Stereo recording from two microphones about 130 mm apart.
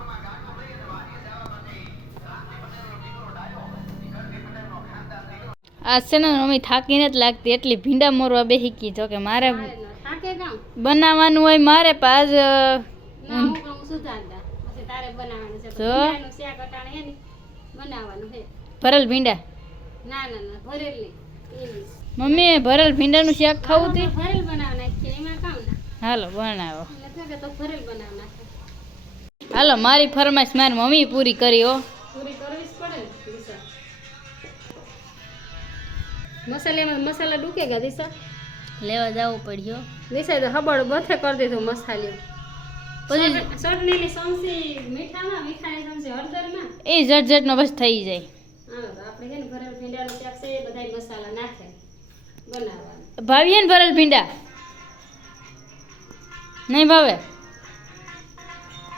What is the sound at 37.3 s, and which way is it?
A woman's voice, 65° left (ahead or behind).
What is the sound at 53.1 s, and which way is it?
A woman's voice, 15° left (ahead or behind).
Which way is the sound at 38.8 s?
5° left (ahead or behind).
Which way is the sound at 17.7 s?
10° left (ahead or behind).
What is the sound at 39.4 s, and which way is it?
Speech, 5° left (ahead or behind).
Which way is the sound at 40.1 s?
35° left (ahead or behind).